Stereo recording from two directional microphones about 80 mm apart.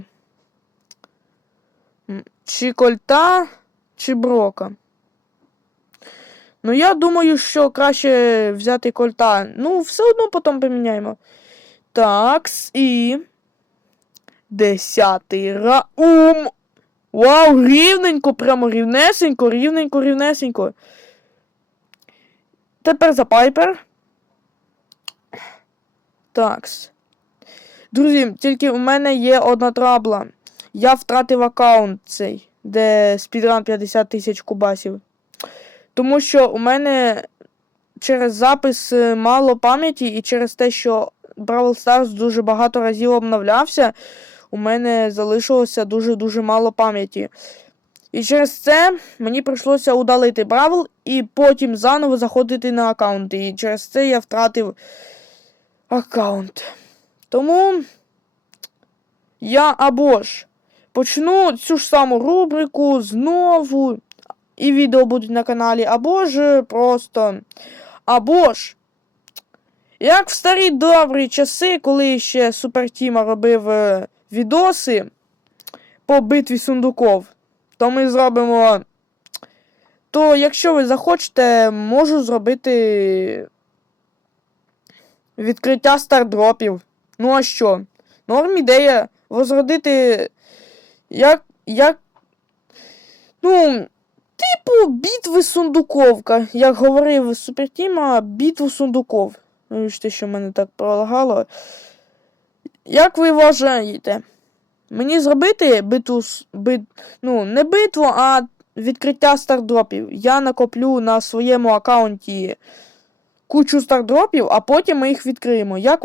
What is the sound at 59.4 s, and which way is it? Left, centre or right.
A woman's voice, left.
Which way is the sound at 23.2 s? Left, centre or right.
Left.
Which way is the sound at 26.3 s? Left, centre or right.
Left.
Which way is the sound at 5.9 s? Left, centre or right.
Left.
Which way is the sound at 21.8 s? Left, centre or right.
Left.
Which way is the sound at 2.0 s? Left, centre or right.
Left.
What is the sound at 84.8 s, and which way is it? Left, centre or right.
Speech, left.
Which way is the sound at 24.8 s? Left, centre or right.
Left.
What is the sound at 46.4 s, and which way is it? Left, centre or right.
Speech, left.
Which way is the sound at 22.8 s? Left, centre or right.
Left.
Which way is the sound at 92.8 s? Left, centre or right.
Left.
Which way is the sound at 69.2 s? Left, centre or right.
Left.